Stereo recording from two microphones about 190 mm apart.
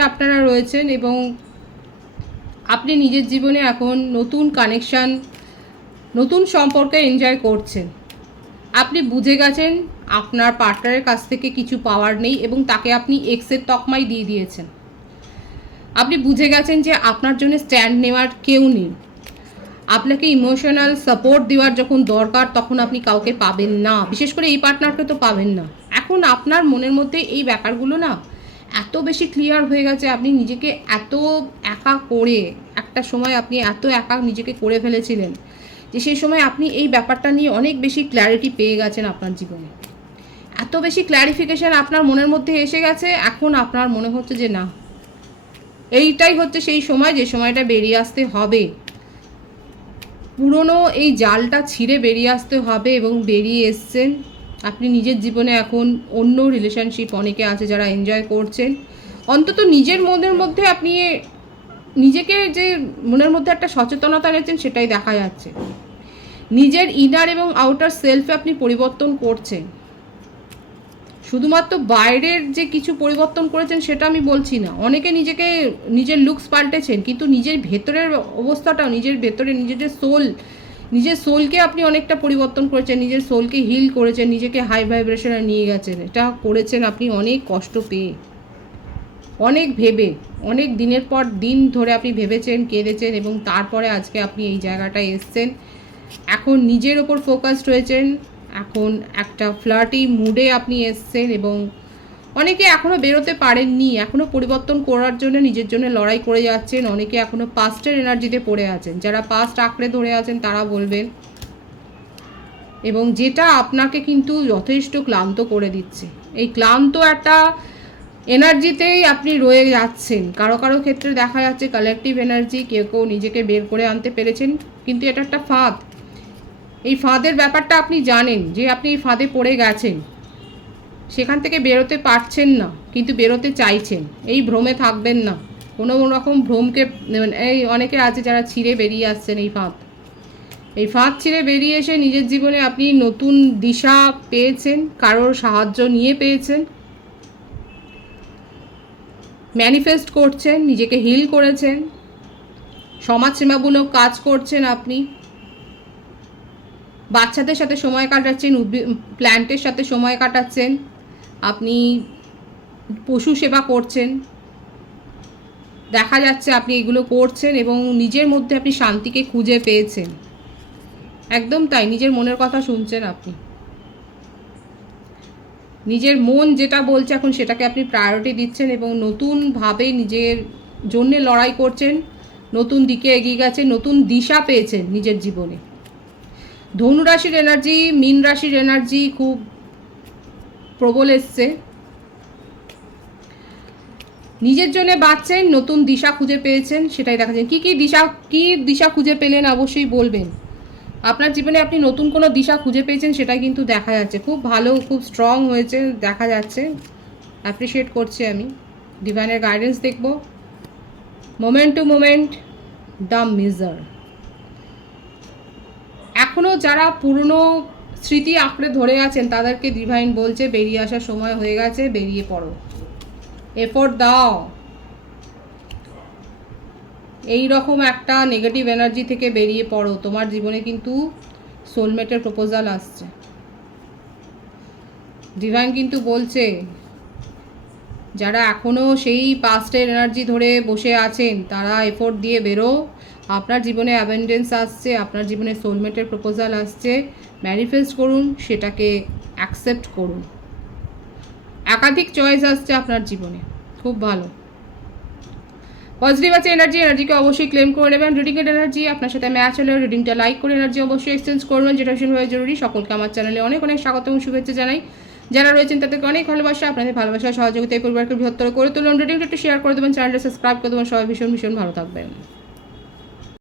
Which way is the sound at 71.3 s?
55° right (ahead or behind).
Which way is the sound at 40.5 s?
60° right (ahead or behind).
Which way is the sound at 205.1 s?
55° right (ahead or behind).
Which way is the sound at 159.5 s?
60° right (ahead or behind).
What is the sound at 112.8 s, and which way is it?
A woman's voice, 60° right (ahead or behind).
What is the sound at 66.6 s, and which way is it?
A woman's voice, 60° right (ahead or behind).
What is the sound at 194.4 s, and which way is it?
A woman's voice, 55° right (ahead or behind).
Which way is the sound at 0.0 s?
55° right (ahead or behind).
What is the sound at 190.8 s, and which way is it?
A woman's voice, 60° right (ahead or behind).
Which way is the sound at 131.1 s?
60° right (ahead or behind).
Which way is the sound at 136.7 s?
60° right (ahead or behind).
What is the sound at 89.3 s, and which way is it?
A woman's voice, 60° right (ahead or behind).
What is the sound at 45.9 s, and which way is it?
A woman's voice, 55° right (ahead or behind).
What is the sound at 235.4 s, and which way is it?
Speech, 60° right (ahead or behind).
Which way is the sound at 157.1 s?
60° right (ahead or behind).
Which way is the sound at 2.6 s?
60° right (ahead or behind).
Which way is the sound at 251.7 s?
60° right (ahead or behind).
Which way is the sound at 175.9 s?
60° right (ahead or behind).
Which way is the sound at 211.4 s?
55° right (ahead or behind).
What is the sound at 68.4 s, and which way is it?
A woman's voice, 60° right (ahead or behind).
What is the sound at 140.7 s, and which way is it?
A woman's voice, 60° right (ahead or behind).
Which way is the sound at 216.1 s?
60° right (ahead or behind).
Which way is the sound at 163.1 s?
60° right (ahead or behind).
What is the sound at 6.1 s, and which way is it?
A woman's voice, 60° right (ahead or behind).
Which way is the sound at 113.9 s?
60° right (ahead or behind).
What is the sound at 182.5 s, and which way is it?
A woman's voice, 60° right (ahead or behind).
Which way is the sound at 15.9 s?
60° right (ahead or behind).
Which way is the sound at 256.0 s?
60° right (ahead or behind).